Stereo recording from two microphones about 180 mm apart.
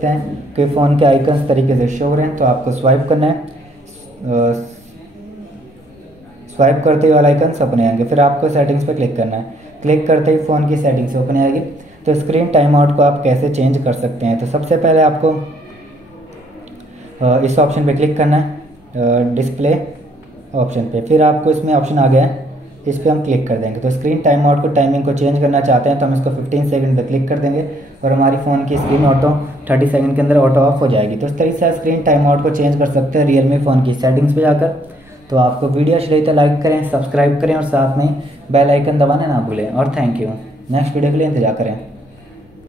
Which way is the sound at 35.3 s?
30° right (ahead or behind).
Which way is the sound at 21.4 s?
40° right (ahead or behind).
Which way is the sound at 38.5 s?
35° right (ahead or behind).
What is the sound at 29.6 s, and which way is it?
Speech, 10° right (ahead or behind).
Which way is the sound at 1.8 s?
45° right (ahead or behind).